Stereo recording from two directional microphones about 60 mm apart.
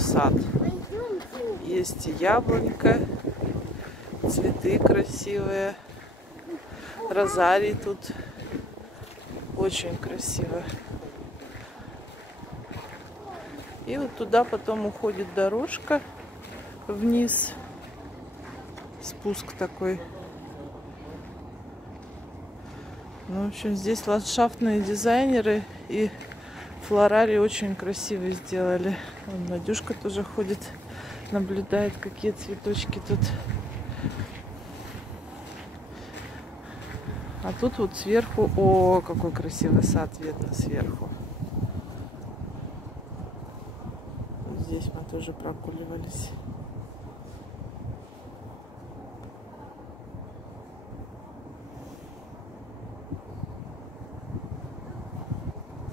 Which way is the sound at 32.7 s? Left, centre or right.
Centre.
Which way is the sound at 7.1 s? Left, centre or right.
Centre.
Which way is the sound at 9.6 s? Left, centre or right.
Centre.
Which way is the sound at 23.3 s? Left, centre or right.
Centre.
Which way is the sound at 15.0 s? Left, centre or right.
Left.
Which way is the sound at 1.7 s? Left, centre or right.
Centre.